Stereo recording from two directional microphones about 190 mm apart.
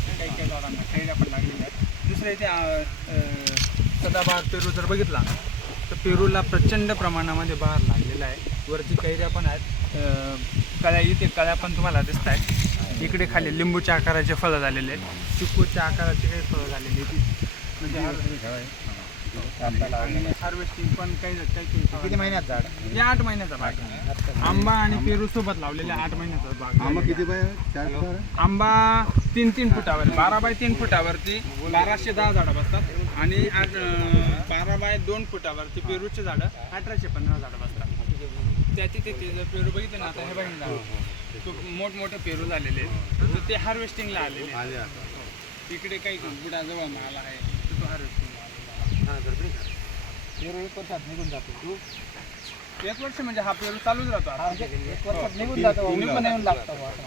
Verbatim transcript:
काही काही झाडांना कैऱ्या पण लागलेल्या आहेत. दुसरं इथे सदाबहार पेरू जर बघितला तर पेरूला प्रचंड प्रमाणामध्ये बहार लागलेला आहे. वरती कैऱ्या पण आहेत, कळ्या इथे कळ्या पण तुम्हाला दिसत आहेत. इकडे खाली लिंबूच्या आकाराचे फळं झालेले आहेत, चिकूच्या आकाराचे काही फळं झालेली आहेत. म्हणजे हार्वेस्टिंग पण काही किती महिन्यात झाड? हे आठ महिन्याचा बाग. आंबा आणि पेरू सोबत लावलेले आठ महिन्याचा बाग. आंबा किती बाय? आंबा तीन तीन फुटावर, बारा बाय तीन फुटावरती बाराशे दहा झाडं बसतात आणि आठ बारा बाय दोन फुटावरती पेरूचे झाडं अठराशे पंधरा झाडं बसतात. त्याची ते जर पेरू बघितलं ना आता हे बघितलं खूप मोठमोठे पेरू झालेले आहेत, तर ते हार्वेस्टिंगला आलेले आहेत. इकडे काही बुडाजवळ माल आहे तर तो हार्वेस्टिंगला आलेला पेरू एक वर्षात निघून जातो. तू एक वर्ष म्हणजे हा पेरू चालूच राहतो, एक वर्षात निघून जातो, निघून येऊन लागतो.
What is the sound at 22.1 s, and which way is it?
Speech, 35° left (ahead or behind).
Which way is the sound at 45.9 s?
65° left (ahead or behind).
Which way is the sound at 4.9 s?
10° left (ahead or behind).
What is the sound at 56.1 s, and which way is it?
Speech, 30° left (ahead or behind).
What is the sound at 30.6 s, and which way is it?
Speech, 55° left (ahead or behind).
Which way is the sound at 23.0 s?
20° left (ahead or behind).